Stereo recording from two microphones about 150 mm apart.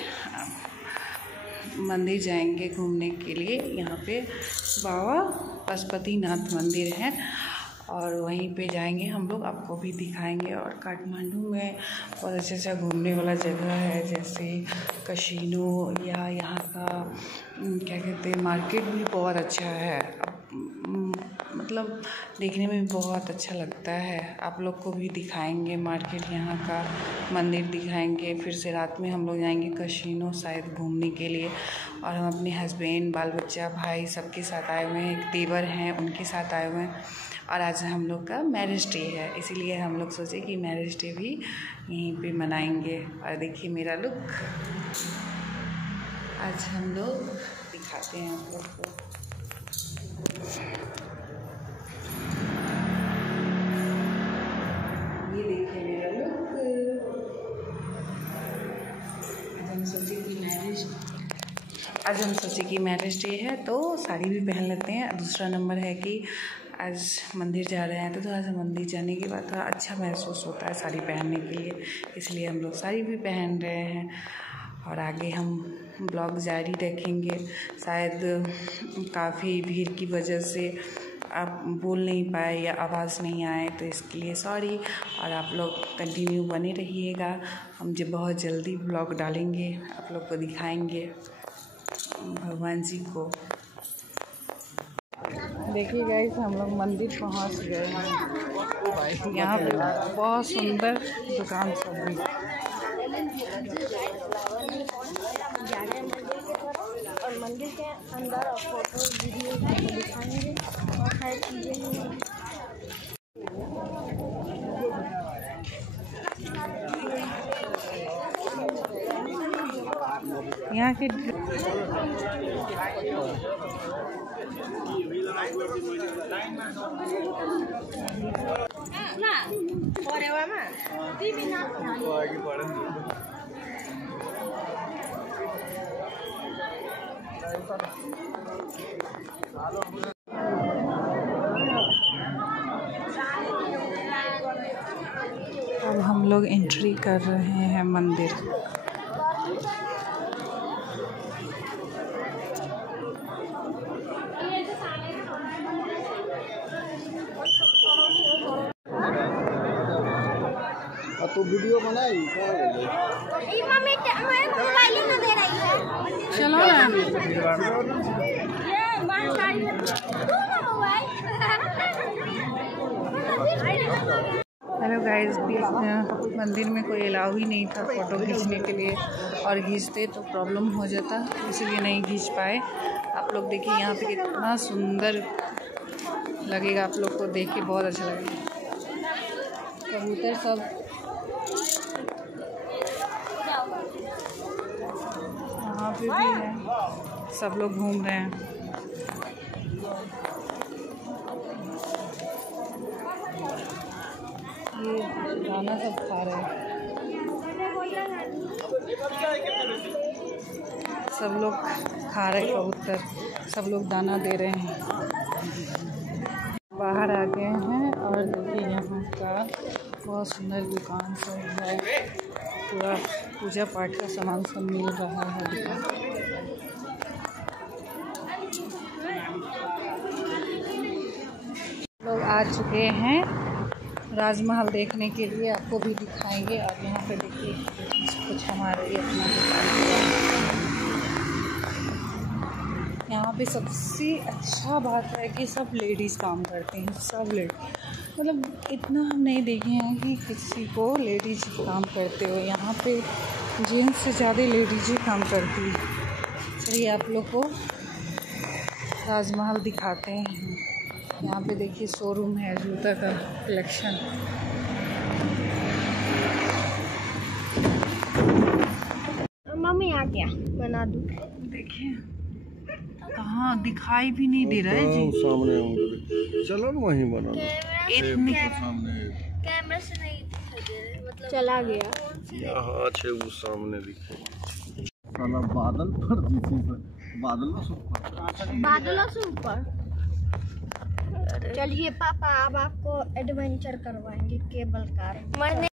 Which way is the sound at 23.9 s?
10° right (ahead or behind).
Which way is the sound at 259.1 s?
20° right (ahead or behind).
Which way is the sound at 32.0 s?
10° right (ahead or behind).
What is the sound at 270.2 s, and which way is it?
Speech, 10° left (ahead or behind).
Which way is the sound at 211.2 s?
15° right (ahead or behind).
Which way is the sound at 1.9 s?
5° right (ahead or behind).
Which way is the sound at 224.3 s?
30° right (ahead or behind).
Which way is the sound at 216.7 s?
15° right (ahead or behind).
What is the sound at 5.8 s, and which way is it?
Speech, 10° right (ahead or behind).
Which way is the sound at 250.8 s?
20° right (ahead or behind).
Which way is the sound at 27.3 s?
10° right (ahead or behind).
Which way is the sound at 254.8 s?
20° right (ahead or behind).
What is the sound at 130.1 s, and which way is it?
A woman's voice, 5° right (ahead or behind).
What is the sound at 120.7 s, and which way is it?
A woman's voice, 15° right (ahead or behind).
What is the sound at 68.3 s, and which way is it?
A woman's voice, 15° right (ahead or behind).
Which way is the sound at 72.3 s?
5° right (ahead or behind).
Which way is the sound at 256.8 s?
40° right (ahead or behind).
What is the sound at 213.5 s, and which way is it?
Speech, 25° right (ahead or behind).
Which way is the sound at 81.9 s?
15° right (ahead or behind).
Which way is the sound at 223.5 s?
15° right (ahead or behind).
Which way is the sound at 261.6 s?
25° right (ahead or behind).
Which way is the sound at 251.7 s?
35° right (ahead or behind).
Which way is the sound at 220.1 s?
20° right (ahead or behind).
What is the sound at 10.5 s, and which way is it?
Speech, 10° right (ahead or behind).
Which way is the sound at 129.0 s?
55° right (ahead or behind).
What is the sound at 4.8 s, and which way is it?
Speech, 5° left (ahead or behind).